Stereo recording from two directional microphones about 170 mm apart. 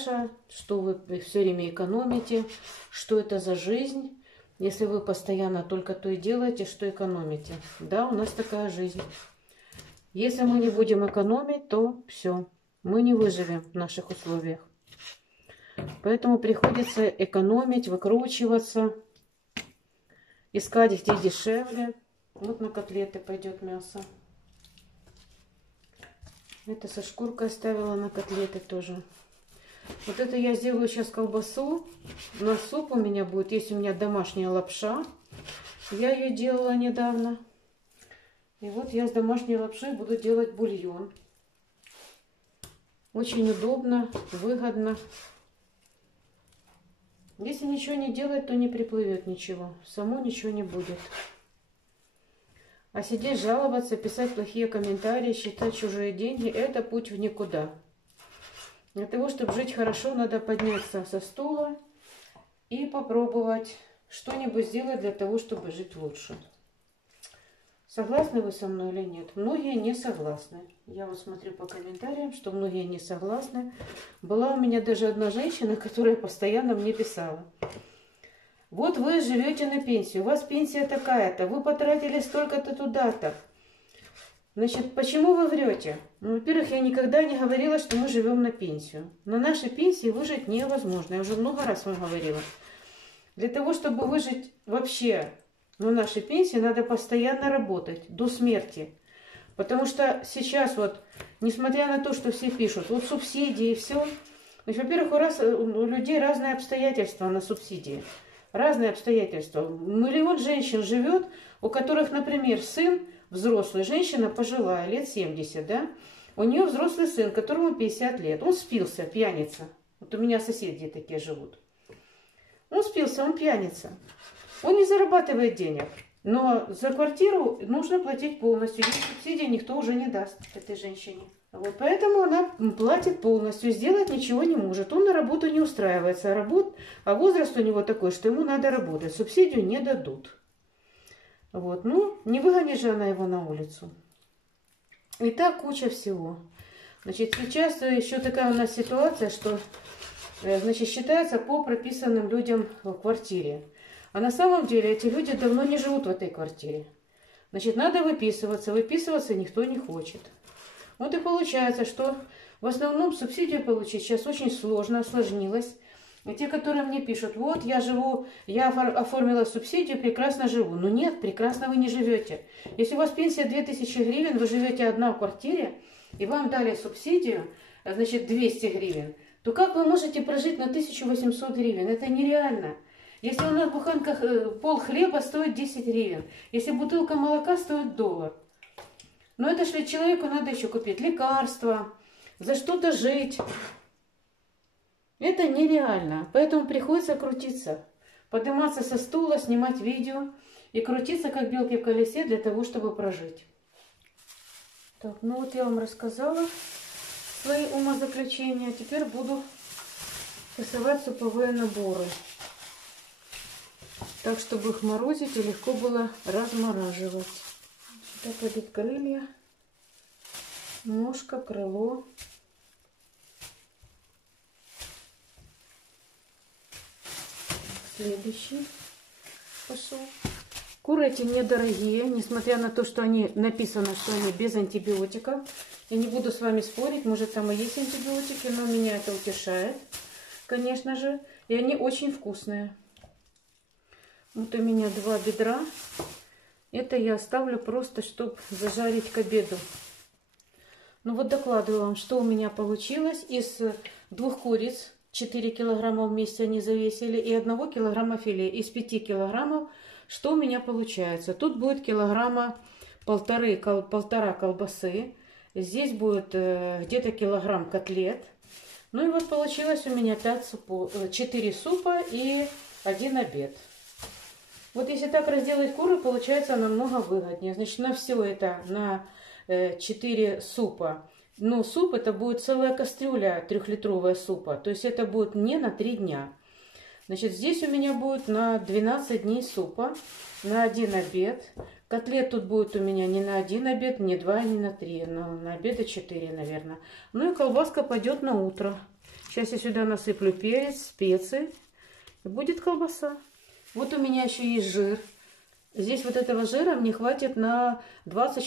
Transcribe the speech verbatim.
что вы все время экономите, что это за жизнь, если вы постоянно только то и делаете, что экономите. Да, у нас такая жизнь. Если мы не будем экономить, то все, мы не выживем в наших условиях. Поэтому приходится экономить, выкручиваться, искать где дешевле. Вот на котлеты пойдет мясо. Это со шкуркой оставила на котлеты тоже. Вот это я сделаю сейчас колбасу. На суп у меня будет. Есть у меня домашняя лапша. Я ее делала недавно. И вот я с домашней лапшой буду делать бульон. Очень удобно, выгодно. Если ничего не делать, то не приплывет ничего. Само ничего не будет. А сидеть, жаловаться, писать плохие комментарии, считать чужие деньги – это путь в никуда. Для того, чтобы жить хорошо, надо подняться со стула и попробовать что-нибудь сделать для того, чтобы жить лучше. Согласны вы со мной или нет? Многие не согласны. Я вот смотрю по комментариям, что многие не согласны. Была у меня даже одна женщина, которая постоянно мне писала. Вот вы живете на пенсию, у вас пенсия такая-то, вы потратили столько-то туда-то. Значит, почему вы врете? Ну, во-первых, я никогда не говорила, что мы живем на пенсию. На нашей пенсии выжить невозможно. Я уже много раз вам говорила. Для того, чтобы выжить вообще на нашей пенсии, надо постоянно работать до смерти. Потому что сейчас вот, несмотря на то, что все пишут, вот субсидии и все. Во-первых, у, раз, у людей разные обстоятельства на субсидии. Разные обстоятельства. Миллион женщин живет, у которых, например, сын взрослый, женщина пожилая, лет семьдесят, да? У нее взрослый сын, которому пятьдесят лет. Он спился, пьяница. Вот у меня соседи такие живут. Он спился, он пьяница. Он не зарабатывает денег. Но за квартиру нужно платить полностью. Если субсидии никто уже не даст этой женщине. Вот поэтому она платит полностью, сделать ничего не может. Он на работу не устраивается, а, работ... а возраст у него такой, что ему надо работать. Субсидию не дадут. Вот, ну, не выгонит же она его на улицу. И так куча всего. Значит, сейчас еще такая у нас ситуация, что, значит, считается по прописанным людям в квартире. А на самом деле эти люди давно не живут в этой квартире. Значит, надо выписываться. Выписываться никто не хочет. Вот и получается, что в основном субсидию получить сейчас очень сложно, осложнилось. И те, которые мне пишут, вот я живу, я оформила субсидию, прекрасно живу. Но нет, прекрасно вы не живете. Если у вас пенсия две тысячи гривен, вы живете одна в квартире, и вам дали субсидию, значит, двести гривен, то как вы можете прожить на тысячу восемьсот гривен? Это нереально. Если у нас в буханках пол хлеба стоит десять гривен, если бутылка молока стоит доллар. Но это же человеку надо еще купить лекарства, за что-то жить. Это нереально. Поэтому приходится крутиться. Подниматься со стула, снимать видео и крутиться, как белки в колесе, для того, чтобы прожить. Так, ну вот я вам рассказала свои умозаключения. Теперь буду рисовать суповые наборы. Так, чтобы их морозить и легко было размораживать. Так, одеть крылья, ножка, крыло. Следующий пошел. Куры эти недорогие, несмотря на то, что они написано, что они без антибиотиков. Я не буду с вами спорить, может там и есть антибиотики, но меня это утешает, конечно же. И они очень вкусные. Вот у меня два бедра. Это я оставлю просто, чтобы зажарить к обеду. Ну вот докладываю вам, что у меня получилось из двух куриц. четыре килограмма вместе они завесили и одного килограмма филе. Из пяти килограммов что у меня получается? Тут будет килограмма полторы, кол, полтора колбасы. Здесь будет э, где-то килограмм котлет. Ну и вот получилось у меня пять супов, четыре супа и один обед. Вот если так разделать куры, получается намного выгоднее. Значит, на все это, на четыре супа. Но суп это будет целая кастрюля трехлитровая супа. То есть это будет не на три дня. Значит, здесь у меня будет на двенадцать дней супа, на один обед. Котлет тут будет у меня не на один обед, не два, не на три. Но на обеда четыре, наверное. Ну и колбаска пойдет на утро. Сейчас я сюда насыплю перец, специи. И будет колбаса. Вот у меня еще есть жир. Здесь вот этого жира мне хватит на двадцать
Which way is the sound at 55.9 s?
30° right (ahead or behind).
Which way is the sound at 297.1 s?
20° right (ahead or behind).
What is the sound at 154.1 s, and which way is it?
Speech, 15° right (ahead or behind).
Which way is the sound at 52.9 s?
25° right (ahead or behind).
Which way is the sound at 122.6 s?
20° right (ahead or behind).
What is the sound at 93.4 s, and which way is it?
Speech, 20° right (ahead or behind).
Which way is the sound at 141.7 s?
15° right (ahead or behind).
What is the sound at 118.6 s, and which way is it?
Speech, 20° right (ahead or behind).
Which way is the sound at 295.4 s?
25° right (ahead or behind).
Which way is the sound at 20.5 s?
25° right (ahead or behind).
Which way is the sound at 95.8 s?
20° right (ahead or behind).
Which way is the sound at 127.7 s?
20° right (ahead or behind).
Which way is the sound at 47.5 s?
20° right (ahead or behind).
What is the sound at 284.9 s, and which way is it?
Speech, 30° right (ahead or behind).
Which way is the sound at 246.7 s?
10° right (ahead or behind).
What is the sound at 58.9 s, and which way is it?
Speech, 30° right (ahead or behind).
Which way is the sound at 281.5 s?
30° right (ahead or behind).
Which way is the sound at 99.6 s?
20° right (ahead or behind).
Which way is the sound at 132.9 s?
25° right (ahead or behind).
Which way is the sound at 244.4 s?
15° right (ahead or behind).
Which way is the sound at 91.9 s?
20° right (ahead or behind).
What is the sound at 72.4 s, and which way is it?
Speech, 25° right (ahead or behind).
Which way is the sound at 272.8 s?
25° right (ahead or behind).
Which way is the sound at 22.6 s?
20° right (ahead or behind).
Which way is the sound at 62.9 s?
20° right (ahead or behind).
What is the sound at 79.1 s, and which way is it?
Speech, 20° right (ahead or behind).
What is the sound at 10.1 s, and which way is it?
Speech, 25° right (ahead or behind).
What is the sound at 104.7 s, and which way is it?
Speech, 20° right (ahead or behind).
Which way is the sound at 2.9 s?
20° right (ahead or behind).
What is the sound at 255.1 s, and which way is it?
Speech, 25° right (ahead or behind).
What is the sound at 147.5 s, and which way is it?
Speech, 20° right (ahead or behind).